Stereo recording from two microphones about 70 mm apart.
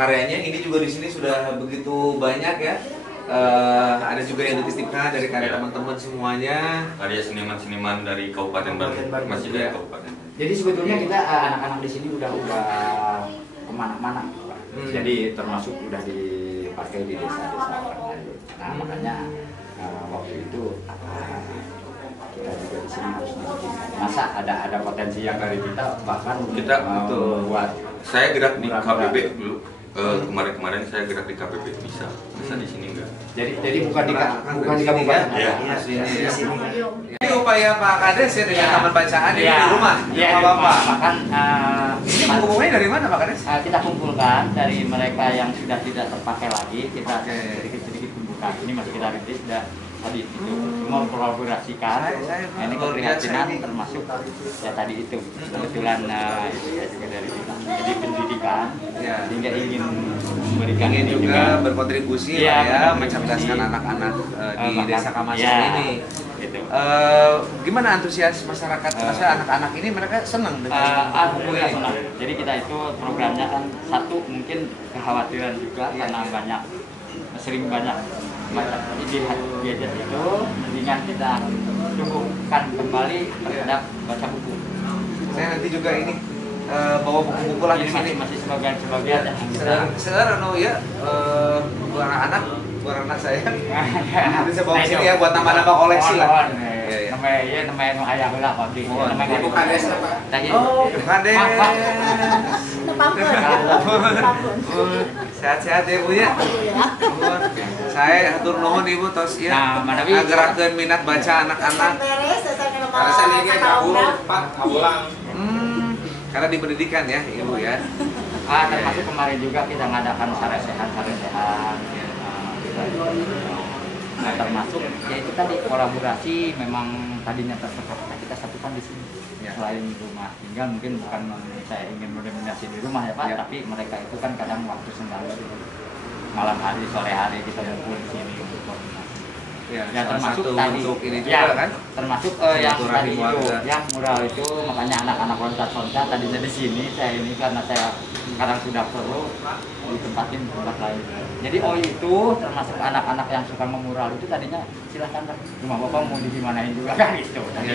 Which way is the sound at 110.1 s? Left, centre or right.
Centre.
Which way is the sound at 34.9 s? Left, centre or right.
Centre.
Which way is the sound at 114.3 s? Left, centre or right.
Left.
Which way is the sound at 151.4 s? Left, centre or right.
Centre.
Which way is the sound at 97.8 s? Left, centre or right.
Centre.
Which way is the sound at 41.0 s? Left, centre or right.
Centre.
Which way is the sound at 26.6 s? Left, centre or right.
Centre.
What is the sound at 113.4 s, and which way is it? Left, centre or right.
A woman's voice, left.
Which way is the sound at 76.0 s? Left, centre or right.
Centre.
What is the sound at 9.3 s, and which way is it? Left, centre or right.
A man's voice, centre.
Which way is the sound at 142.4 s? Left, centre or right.
Centre.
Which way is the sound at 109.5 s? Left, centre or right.
Centre.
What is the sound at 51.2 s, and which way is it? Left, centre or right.
Speech, centre.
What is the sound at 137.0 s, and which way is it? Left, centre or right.
Speech, centre.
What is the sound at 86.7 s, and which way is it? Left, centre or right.
Speech, centre.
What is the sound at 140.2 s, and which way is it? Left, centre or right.
Speech, centre.